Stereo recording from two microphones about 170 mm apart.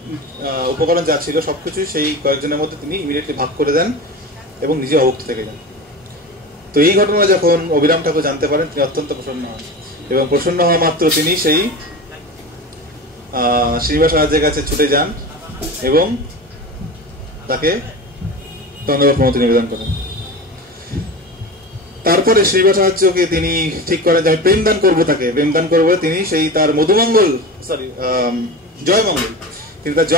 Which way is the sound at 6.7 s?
60° right (ahead or behind).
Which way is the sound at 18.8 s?
60° right (ahead or behind).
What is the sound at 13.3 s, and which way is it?
Speech, 60° right (ahead or behind).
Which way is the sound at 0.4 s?
60° right (ahead or behind).